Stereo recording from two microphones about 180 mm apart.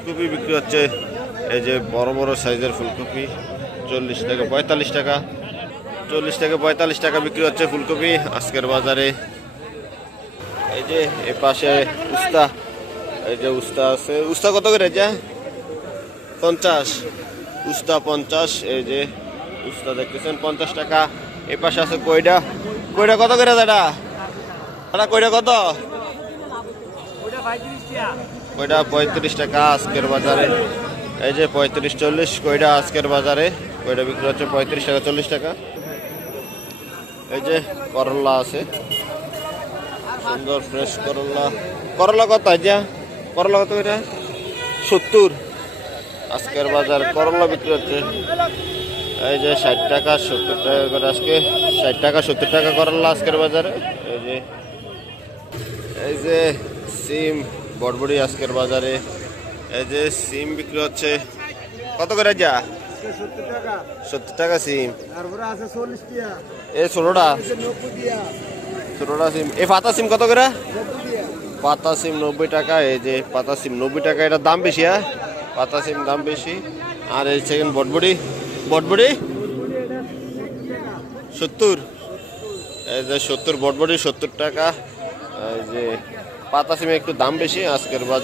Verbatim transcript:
ফুলকপি বিক্রি হচ্ছে এই যে বড় বড় সাইজের ফুলকপি চল্লিশ থেকে পঁয়তাল্লিশ টাকা চল্লিশ থেকে পঁয়তাল্লিশ টাকা বিক্রি হচ্ছে ফুলকপি আজকের বাজারে। এই যে এ পাশে উস্তা, এই যে উস্তা আছে। উস্তা কত করে যা? পঞ্চাশ। উস্তা পঞ্চাশ। এই যে উস্তা দেখতেছেন পঞ্চাশ টাকা। এ পাশে আছে কইডা। কইডা কত করে দাদা? দাদা কইডা কত? কইডা পঁয়ত্রিশ টাকা আজকের বাজারে। এই যে পঁয়ত্রিশ চল্লিশ কইডা আজকের বাজারে। কইডা বিক্রি হচ্ছে পঁয়ত্রিশ টাকা চল্লিশ টাকা। এই যে করলা আছে, সুন্দর ফ্রেশ করলা। করলা কত যা? করলা কত এটা? সত্তর আজকের বাজার। করলা বিক্রি হচ্ছে এই যে ষাট টাকা সত্তর টাকা করে আজকে। ষাট টাকা সত্তর টাকা করলা আজকের বাজারে। এই যে এই যে সিম বড়বড়ি আজকের বাজারে। এই যে সিম বিক্রি হচ্ছে কত করে যা? সত্তর টাকা সিম। এই ষোলোটা ষোলোটা সিম। এই পাতা সিম কত করে? পাতা সিম নব্বই টাকা। এই যে পাতা সিম নব্বই টাকা। এটার দাম বেশি, হ্যাঁ পাতা সিম দাম বেশি। আর এই সেকেন্ড বটবড়ি বটবড়ি সত্তর। এই যে সত্তর বটবড়ি সত্তর টাকা। এই যে পাতা সিমে একটু দাম বেশি আজকের বাজার।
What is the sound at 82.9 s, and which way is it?
Speech, 5° left (ahead or behind).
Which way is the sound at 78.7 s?
Centre (ahead or behind).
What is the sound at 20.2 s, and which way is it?
A man's voice, centre (ahead or behind).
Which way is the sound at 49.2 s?
Centre (ahead or behind).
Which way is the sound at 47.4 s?
Centre (ahead or behind).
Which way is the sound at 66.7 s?
5° left (ahead or behind).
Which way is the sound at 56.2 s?
Centre (ahead or behind).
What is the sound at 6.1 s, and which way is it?
A man's voice, 5° left (ahead or behind).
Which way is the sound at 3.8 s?
5° right (ahead or behind).